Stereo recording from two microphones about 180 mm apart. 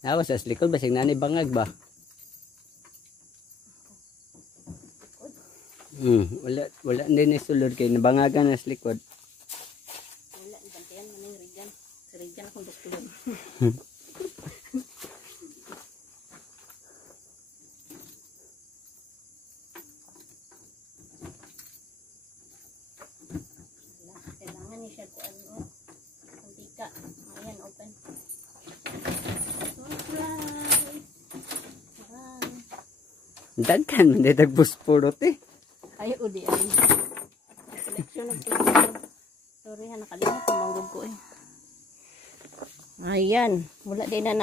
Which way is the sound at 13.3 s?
55° left (ahead or behind).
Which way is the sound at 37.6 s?
15° left (ahead or behind).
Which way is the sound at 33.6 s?
10° left (ahead or behind).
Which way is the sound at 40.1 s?
30° left (ahead or behind).